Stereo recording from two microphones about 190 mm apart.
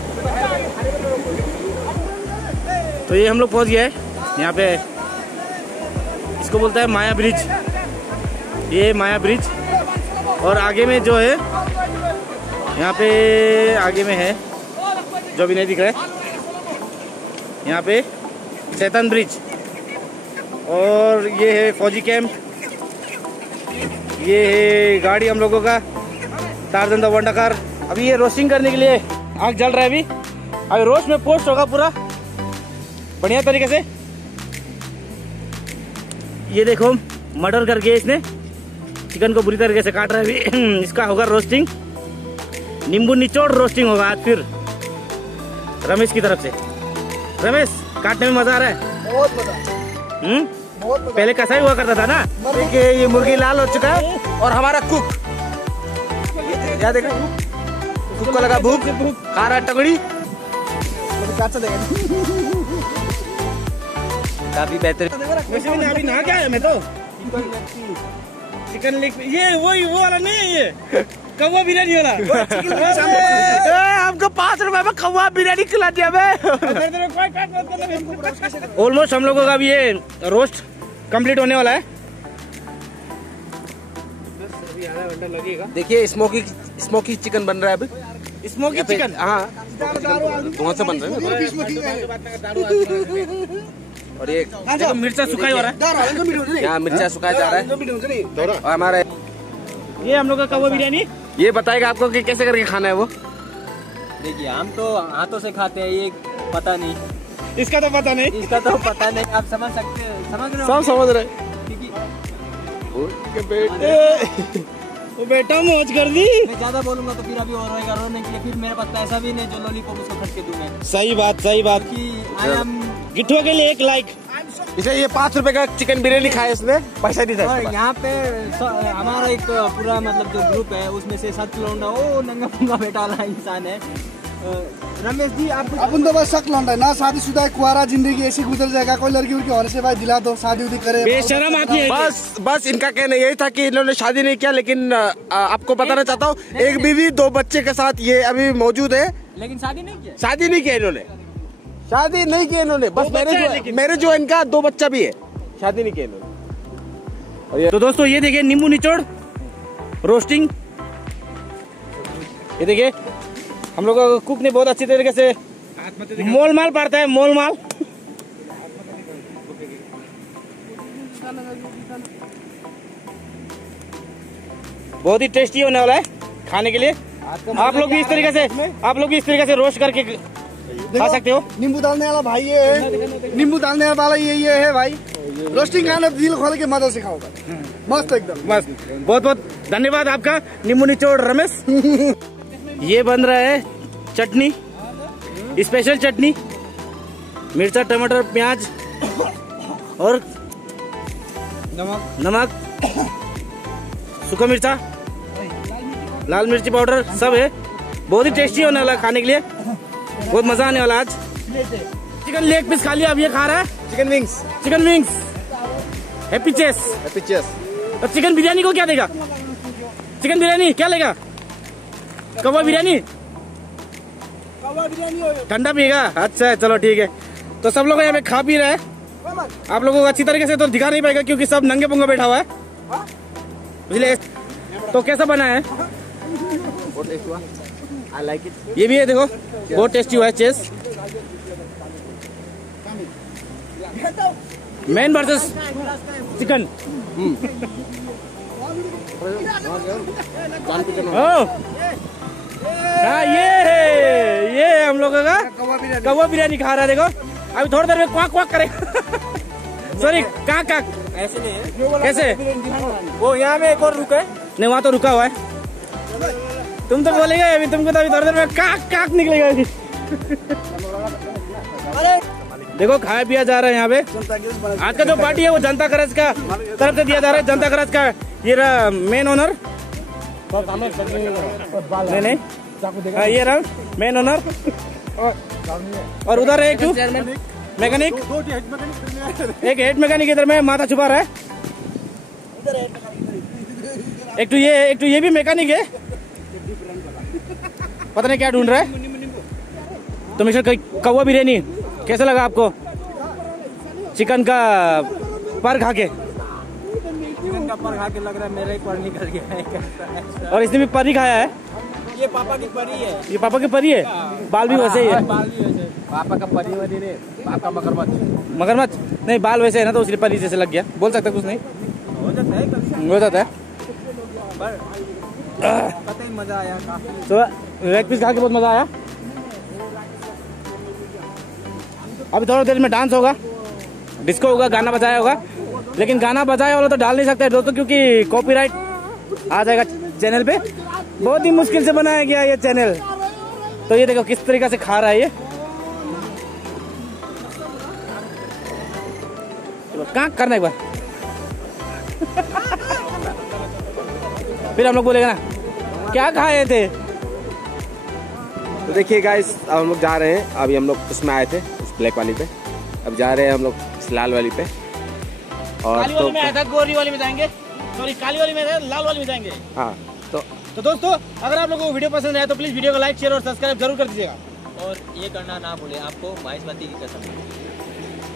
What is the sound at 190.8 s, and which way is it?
A man's voice, 15° right (ahead or behind).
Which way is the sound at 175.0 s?
5° right (ahead or behind).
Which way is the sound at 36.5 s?
5° right (ahead or behind).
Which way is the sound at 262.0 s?
Centre (ahead or behind).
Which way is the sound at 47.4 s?
10° right (ahead or behind).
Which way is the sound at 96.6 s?
5° left (ahead or behind).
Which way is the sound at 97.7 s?
50° right (ahead or behind).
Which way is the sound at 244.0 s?
45° left (ahead or behind).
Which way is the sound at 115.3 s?
55° right (ahead or behind).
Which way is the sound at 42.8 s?
5° right (ahead or behind).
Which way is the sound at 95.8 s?
55° right (ahead or behind).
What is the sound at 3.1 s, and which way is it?
Speech, 5° right (ahead or behind).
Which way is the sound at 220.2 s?
5° right (ahead or behind).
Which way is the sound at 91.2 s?
50° right (ahead or behind).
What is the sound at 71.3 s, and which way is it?
A man's voice, 65° right (ahead or behind).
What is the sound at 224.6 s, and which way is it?
Boat, 35° left (ahead or behind).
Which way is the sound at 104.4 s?
30° right (ahead or behind).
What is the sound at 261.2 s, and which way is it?
Speech, 10° right (ahead or behind).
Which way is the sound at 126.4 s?
20° right (ahead or behind).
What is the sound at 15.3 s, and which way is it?
Speech, centre (ahead or behind).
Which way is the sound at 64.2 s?
Centre (ahead or behind).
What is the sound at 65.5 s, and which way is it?
Speech, 45° right (ahead or behind).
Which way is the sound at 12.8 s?
5° right (ahead or behind).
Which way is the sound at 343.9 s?
5° left (ahead or behind).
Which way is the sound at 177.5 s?
20° left (ahead or behind).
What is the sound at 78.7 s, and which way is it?
Speech, 5° right (ahead or behind).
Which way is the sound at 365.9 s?
10° right (ahead or behind).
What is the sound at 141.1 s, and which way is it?
Speech, 55° right (ahead or behind).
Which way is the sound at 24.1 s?
Centre (ahead or behind).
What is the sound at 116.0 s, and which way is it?
Speech, 30° right (ahead or behind).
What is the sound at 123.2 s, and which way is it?
Speech, 40° right (ahead or behind).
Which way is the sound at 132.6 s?
25° right (ahead or behind).